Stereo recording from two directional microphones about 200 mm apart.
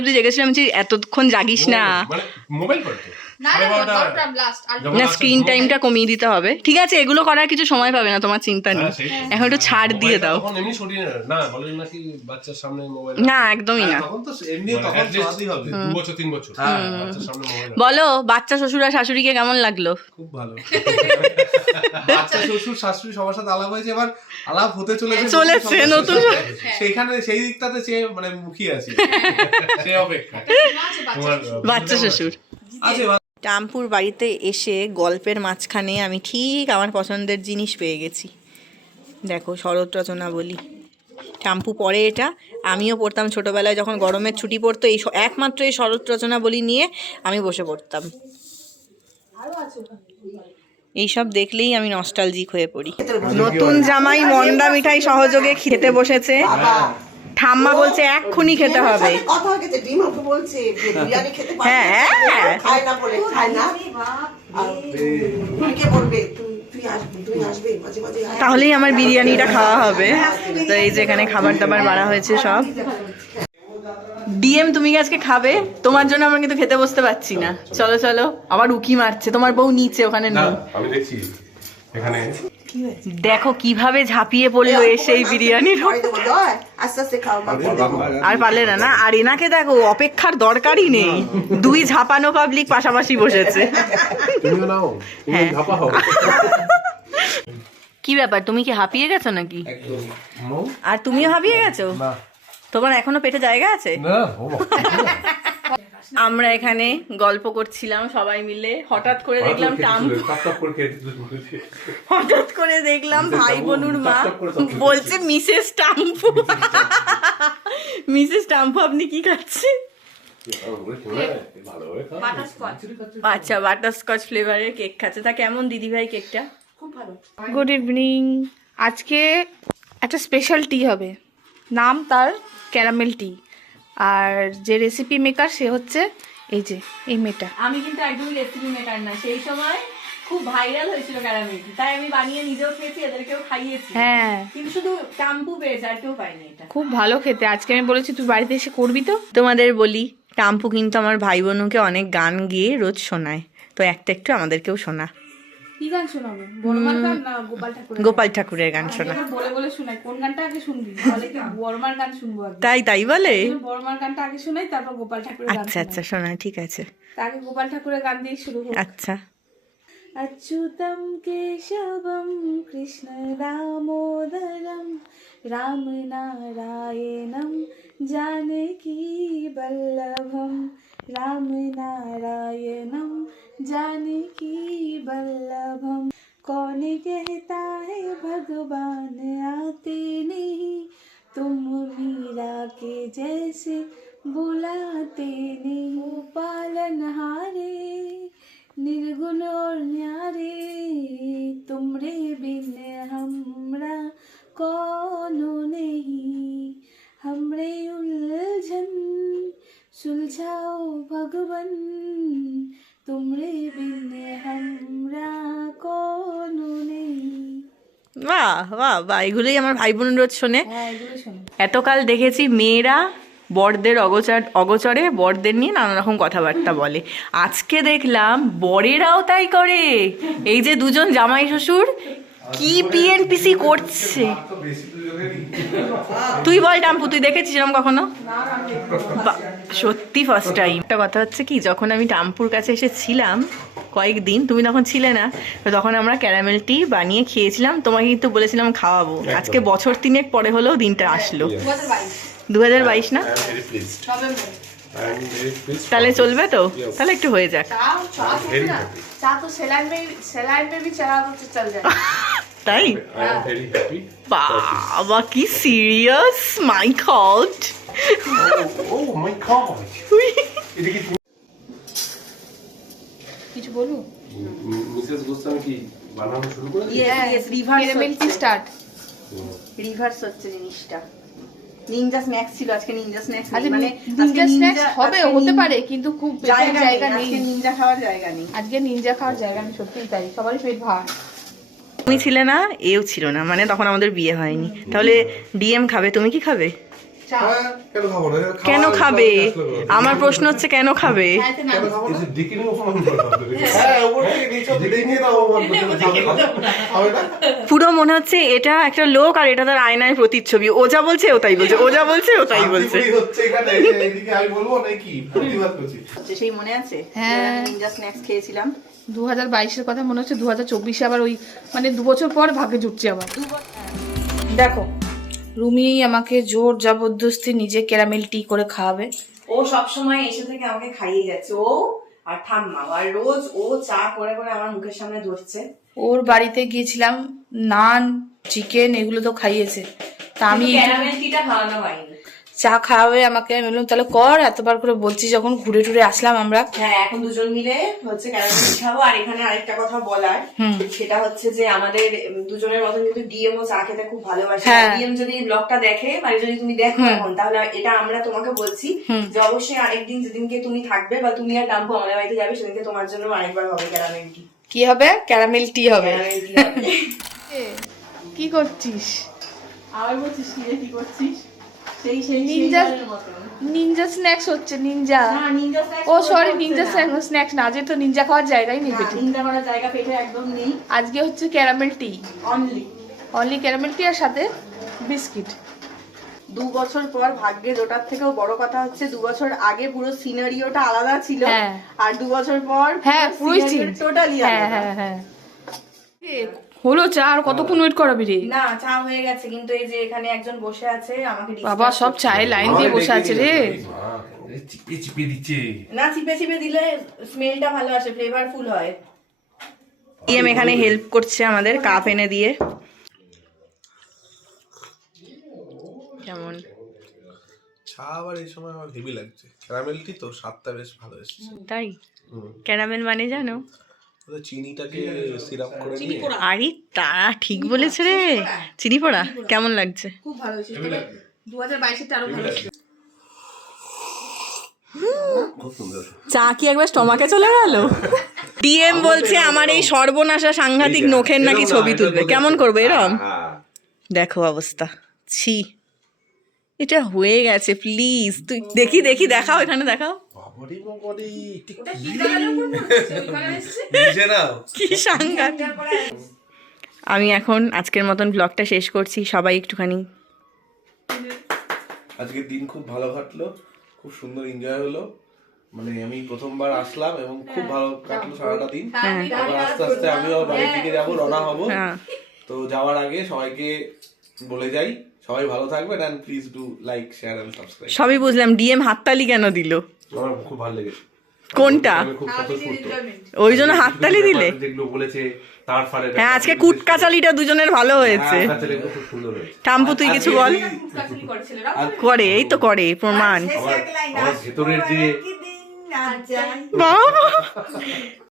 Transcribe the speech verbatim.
জেগেছিলাম যে এতক্ষণ জাগিস না, না স্ক্রিন টাইমটা কমিয়ে দিতে হবে। ঠিক আছে, এগুলো করার কিছু সময় পাবে না, তোমার চিন্তা নেই। এখন একটু ছাড় দিয়ে দাও। না একদমই না। বলো বাচ্চা শ্বশুর আর শাশুড়িকে কেমন লাগলো? খুব ভালো। বাচ্চা শ্বশুর শাশুড়ি সবার সাথে আলাপ হয়েছে, এবার আলাপ হতে চলেছে চলেছে নতুন সেখানে সেই দিকটাতে সে মানে মুখী আছে, সে অপেক্ষা বাচ্চা শ্বশুর আছে। রামপুর বাড়িতে এসে গল্পের মাঝখানে আমি ঠিক আমার পছন্দের জিনিস পেয়ে গেছি। দেখো শরৎ রচনাবলী, টাম্পু পড়ে এটা, আমিও পড়তাম ছোটোবেলায় যখন গরমের ছুটি পড়তো, এই একমাত্র এই শরৎ রচনাবলী নিয়ে আমি বসে পড়তাম। এইসব দেখলেই আমি নস্টালজিক হয়ে পড়ি। নতুন জামাই মন্ডা মিঠাই সহযোগে খেতে বসেছে, ঠাম্মা বলছে এক্ষুনি খেতে হবে। হ্যাঁ তাহলেই আমার বিরিয়ানিটা খাওয়া হবে। তো এই যে এখানে খাবার দাবার বাড়া হয়েছে সব। ডিএম তুমি কি আজকে খাবে? তোমার জন্য আমরা কিন্তু খেতে বসতে পারছি না। চলো চলো, আবার উকি মারছে তোমার বউ নিচে, ওখানে নেই। আমি দেখছি এখানে দেখো কিভাবে ঝাঁপিয়ে পড়লো এসে এই বিরিয়ানির। আর পারলে না না। আর এনাকে দেখো, অপেক্ষার দরকারই নেই, দুই ঝাঁপানো পাবলিক পাশাপাশি বসেছে। কি ব্যাপার, তুমি কি হাঁপিয়ে গেছো নাকি? আর তুমিও হাঁপিয়ে গেছো? তোমার এখনো পেটে জায়গা আছে? আমরা এখানে গল্প করছিলাম সবাই মিলে, হঠাৎ করে দেখলাম হঠাৎ করে দেখলাম ভাই বোনুর মা বলছে মিসেস টাম্পু। মিসেস টাম্পু আপনি কি খাচ্ছেন? আচ্ছা বাটারস্কচ ফ্লেভারের কেক খাচ্ছে। তা কেমন দিদি ভাই কেকটা? খুব ভালো। Good evening. আজকে একটা স্পেশাল টি হবে, নাম তার ক্যারামেল টি। আর যে রেসিপি মেকার সে হচ্ছে এই যে এই মেয়েটা। আমি কিন্তু একদমই রেসিপি মেকার না। সেই সময় খুব ভাইরাল হয়েছিল ক্যারামেল টি, তাই আমি বানিয়ে নিজেও খেয়েছি, এদেরকেও খাইয়েছি। হ্যাঁ, কিন্তু শুধু টাম্পু পেয়েছে, আর কেউ পাইনি। এটা খুব ভালো খেতে। আজকে আমি বলেছি তুই বাড়িতে এসে করবি তো। তোমাদের বলি, টাম্পু কিন্তু আমার ভাই বোনকে অনেক গান গিয়ে রোজ শোনায়, তো একটা একটু আমাদেরকেও শোনা। কি গান শোনাবো? বড়মার গান না গোপাল ঠাকুরের? গোপাল ঠাকুরের গান শোনা। বলে বলে শোনাই, কোন গানটা আগে শুনবি? বলে কি বড়মার গান শুনবো আগে। তাই তাই বলে বড়মার গানটা আগে শোনাই, তারপর গোপাল ঠাকুরের গান। আচ্ছা আচ্ছা শোনা, ঠিক আছে। আগে গোপাল ঠাকুরের গান দিয়ে শুরু হোক। আচ্ছা। अच्युतं केशवं कृष्णदामोदरं रामनारायणं जानकीवल्लभं रामनारायणं जानकीवल्लभं। कौन कहता है भगवान आते नहीं, तुम मीरा के जैसे बुलाते नहीं। पालनहारे निर्गुण और न्यारे, तुमरे बिन हमरा कौनो नहीं। हमरे उलझन सुलझाओ भगवन, तुमरे बिन हमरा कौनो नहीं। বাহ বাহ বাহ, এগুলোই আমার ভাই বোন রোজ শোনে। এতকাল দেখেছি মেয়েরা বরদের অগোচর অগোচরে বরদের নিয়ে নানা রকম কথাবার্তা বলে, আজকে দেখলাম বরেরাও তাই করে। এই যে দুজন জামাই শ্বশুর কি পিএনপিসি করছে। তুই বল টাম্পু, তুই দেখেছিস এরকম কখনো? সত্যি ফার্স্ট টাইম। একটা কথা হচ্ছে কি, যখন আমি টাম্পুর কাছে এসেছিলাম কয়েকদিন, তুমি তখন ছিলে না, তখন আমরা ক্যারামেল টি বানিয়ে খেয়েছিলাম, তোমাকে কিন্তু বলেছিলাম খাওয়াবো। আজকে বছর তিনেক পরে হলেও দিনটা আসলো। দু হাজার বাইশ না? তাহলে চলবে তো, তাহলে একটু হয়ে যাক। তাই বাবা কি সিরিয়াস, মাই গড। কিছু বলবো মিসেস গোস্বামী কি বানানো শুরু করে দিয়েছে? ইয়েস, রিভার্স স্টার্ট, রিভার্স হচ্ছে জিনিসটা। নিনজা স্ন্যাক্স ছিল আজকে, নিনজা স্ন্যাক্স মানে নিনজা স্ন্যাক্স হবে হতে পারে কিন্তু খুব জায়গা জায়গা নেই, আজকে নিনজা খাওয়ার জায়গা নেই, আজকে নিনজা খাওয়ার জায়গা নেই, সত্যিই তাই। সবারই পেট ভার। তুমি ছিলে না, এও ছিল না, মানে তখন আমাদের বিয়ে হয়নি। তাহলে ডিএম খাবে, তুমি কি খাবে? কেন খাবে? আমার প্রশ্ন হচ্ছে কেন খাবে? পুরো মনে হচ্ছে এটা একটা লোক আর এটা তার আয়নায় প্রতিচ্ছবি। ও যা বলছে ও তাই বলছে, ও যা বলছে ও তাই বলছে। সেই মনে আছে নিনজা স্ন্যাক্স খেয়েছিলাম দু হাজার বাইশের কথা মনে হচ্ছে, দু হাজার চব্বিশে আবার ওই মানে দু বছর পর ভাগে জুটছে আবার। দেখো রুমি আমাকে জোর জবরদস্তি নিজে ক্যারামেল টি করে খাওয়াবে। ও সব সময় এসে থেকে আমাকে খাইয়ে যাচ্ছে, ও আর ঠাম্মা, আর রোজ ও চা করে করে আমার মুখের সামনে ধরছে। ওর বাড়িতে গিয়েছিলাম, নান চিকেন এগুলো তো খাইয়েছে, তা আমি ক্যারামেল টিটা খাওয়ানো হয়নি। চা খাওয়াবে আমাকে, আমি বললাম তাহলে কর, এতবার করে বলছি যখন ঘুরে টুরে আসলাম আমরা। হ্যাঁ এখন দুজন মিলে হচ্ছে ক্যারামেল টি খাবো। আর এখানে আরেকটা কথা বলার, সেটা হচ্ছে যে আমাদের দুজনের মতন কিন্তু ডিএম ও চা খেতে খুব ভালোবাসে। ডিএম যদি ব্লগটা দেখে মানে যদি তুমি দেখো এখন, তাহলে এটা আমরা তোমাকে বলছি যে অবশ্যই আরেকদিন যেদিনকে তুমি থাকবে বা তুমি আর টাম্পু আমাদের বাড়িতে যাবে, সেদিনকে তোমার জন্য আরেকবার হবে ক্যারামেল টি। কি হবে? ক্যারামেল টি হবে। কি করছিস? আবার বলছিস কি করছিস? নিনজা স্ন্যাক্স হচ্ছে, নিনজা ও সরি নিনজা স্ন্যাক্স না, আজকে তো নিনজা খাওয়ার জায়গাই নেই পেটে, নিনজা খাওয়ার জায়গা পেটে একদম নেই। আজকে হচ্ছে ক্যারামেল টি, অনলি অনলি ক্যারামেল টি আর সাথে বিস্কিট। দু বছর পর ভাগ্যের ওটার থেকেও বড় কথা হচ্ছে দু বছর আগে পুরো সিনারিওটা আলাদা ছিল, আর দু বছর পর হ্যাঁ পুরোই টোটালি আলাদা। হ্যাঁ হ্যাঁ হলো চা, আর কতক্ষণ ওয়েট করাবি রে? না চা হয়ে গেছে, কিন্তু এই যে এখানে একজন বসে আছে আমাকে বাবা সব চায়ে লাইন দিয়ে বসে আছে রে। চিপে চিপে দিচ্ছে না, চিপে চিপে দিলে স্মেলটা ভালো আসে, ফ্লেভারফুল হয়। ডিএম এখানে হেল্প করছে আমাদের কাপ এনে দিয়ে। কেমন চা আবার এই সময় আমার হেভি লাগছে। ক্যারামেল টি তো স্বাদটা বেশ ভালো এসেছে। তাই ক্যারামেল মানে জানো চিনিটাকে সিরাপ করে নিয়ে। আরে তা ঠিক বলেছে রে, চিনি পড়া। কেমন লাগছে? খুব ভালো হয়েছে, দু হাজার বাইশে আরো ভালো হয়েছে। চা কি একবার স্টমাকে চলে গেল? ডিএম বলছে আমার এই সর্বনাশা সাংঘাতিক নখের নাকি ছবি তুলবে। কেমন করবে এরকম? দেখো অবস্থা, ছি এটা হয়ে গেছে। প্লিজ তুই দেখি দেখি দেখাও, এখানে দেখাও। আমি এখন আজকের মতন ব্লগটা শেষ করছি। সবাই একটুখানি আজকের দিন খুব ভালো কাটলো, খুব সুন্দর এনজয় হলো। মানে আমি প্রথমবার আসলাম এবং খুব ভালো কাটলো সারাটা দিন। আস্তে আস্তে আমিও বাড়ির দিকে যাবো, রওনা হবো। তো যাওয়ার আগে সবাইকে বলে যাই সবাই ভালো থাকবেন, and please do like share and subscribe. সবই বুঝলাম, ডিএম হাততালি কেন দিল? আমার খুব ভালো লেগেছে। কোনটা? ওই জন্য হাততালি দিলে? যেগুলো বলেছে তার ফারে। হ্যাঁ আজকে কুটকাচালিটা দুজনের ভালো হয়েছে। খুব সুন্দর হয়েছে। টাম্পু তুই কিছু বল। করে এই তো করে প্রমাণ। আমার ভেতরের যে বাবা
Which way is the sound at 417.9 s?
25° left (ahead or behind).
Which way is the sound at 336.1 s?
5° right (ahead or behind).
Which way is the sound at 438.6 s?
Centre (ahead or behind).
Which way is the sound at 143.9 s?
10° right (ahead or behind).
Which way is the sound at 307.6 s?
10° left (ahead or behind).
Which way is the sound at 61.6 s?
Centre (ahead or behind).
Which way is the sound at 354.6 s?
5° right (ahead or behind).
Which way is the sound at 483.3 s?
Centre (ahead or behind).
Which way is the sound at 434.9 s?
15° right (ahead or behind).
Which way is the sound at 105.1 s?
25° left (ahead or behind).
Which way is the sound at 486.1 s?
Centre (ahead or behind).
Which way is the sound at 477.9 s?
5° right (ahead or behind).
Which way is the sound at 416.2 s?
Centre (ahead or behind).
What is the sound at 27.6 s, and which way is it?
Speech, 25° left (ahead or behind).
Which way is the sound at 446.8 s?
20° left (ahead or behind).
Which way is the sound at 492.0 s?
Centre (ahead or behind).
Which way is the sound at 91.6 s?
10° left (ahead or behind).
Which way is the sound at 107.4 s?
10° left (ahead or behind).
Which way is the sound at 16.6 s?
10° left (ahead or behind).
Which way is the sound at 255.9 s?
5° right (ahead or behind).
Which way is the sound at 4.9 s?
10° left (ahead or behind).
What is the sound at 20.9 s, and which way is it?
Giggle, 10° left (ahead or behind).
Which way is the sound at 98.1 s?
5° right (ahead or behind).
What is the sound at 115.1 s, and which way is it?
Speech, 20° left (ahead or behind).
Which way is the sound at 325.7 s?
5° right (ahead or behind).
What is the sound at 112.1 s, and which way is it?
Speech, 25° right (ahead or behind).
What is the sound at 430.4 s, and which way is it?
A woman's voice, 35° left (ahead or behind).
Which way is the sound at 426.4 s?
10° left (ahead or behind).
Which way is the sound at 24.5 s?
30° left (ahead or behind).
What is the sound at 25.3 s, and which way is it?
Speech, centre (ahead or behind).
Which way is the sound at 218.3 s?
Centre (ahead or behind).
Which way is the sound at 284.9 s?
10° left (ahead or behind).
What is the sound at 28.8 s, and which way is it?
Speech, 5° left (ahead or behind).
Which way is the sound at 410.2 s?
5° right (ahead or behind).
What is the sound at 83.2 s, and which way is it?
A woman's voice, centre (ahead or behind).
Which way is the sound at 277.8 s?
5° left (ahead or behind).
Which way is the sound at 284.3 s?
10° left (ahead or behind).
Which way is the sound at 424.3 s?
30° left (ahead or behind).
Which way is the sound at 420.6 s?
30° left (ahead or behind).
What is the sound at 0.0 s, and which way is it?
Speech, 5° left (ahead or behind).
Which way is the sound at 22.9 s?
30° left (ahead or behind).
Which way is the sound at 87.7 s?
5° left (ahead or behind).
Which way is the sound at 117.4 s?
25° right (ahead or behind).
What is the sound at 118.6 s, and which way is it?
A woman's voice, 30° right (ahead or behind).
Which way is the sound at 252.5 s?
5° right (ahead or behind).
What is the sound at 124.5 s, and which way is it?
A woman's voice, 30° right (ahead or behind).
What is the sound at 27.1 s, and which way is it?
Speech, 10° left (ahead or behind).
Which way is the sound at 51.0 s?
Centre (ahead or behind).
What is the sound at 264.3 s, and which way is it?
Speech, centre (ahead or behind).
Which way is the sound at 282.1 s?
25° left (ahead or behind).